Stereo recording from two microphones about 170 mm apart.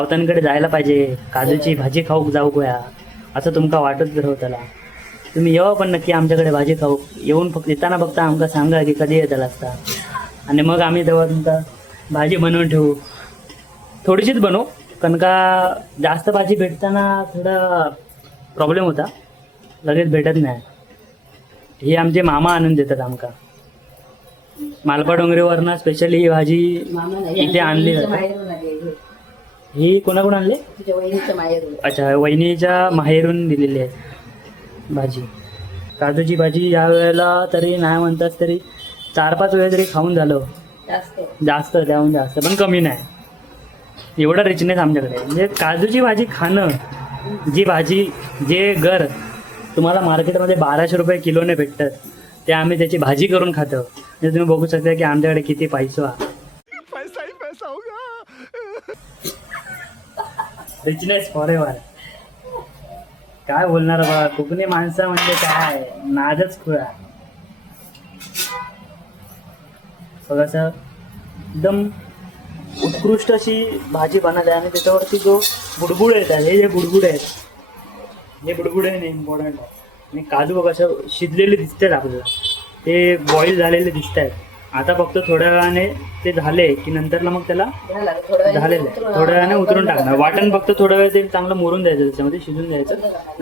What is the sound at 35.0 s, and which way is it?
Speech, 5° right (ahead or behind).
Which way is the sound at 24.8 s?
5° right (ahead or behind).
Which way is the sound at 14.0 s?
5° right (ahead or behind).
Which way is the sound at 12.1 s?
Centre (ahead or behind).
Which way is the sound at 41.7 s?
25° left (ahead or behind).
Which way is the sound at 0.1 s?
5° right (ahead or behind).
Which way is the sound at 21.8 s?
5° right (ahead or behind).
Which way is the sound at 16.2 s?
20° right (ahead or behind).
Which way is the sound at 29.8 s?
25° left (ahead or behind).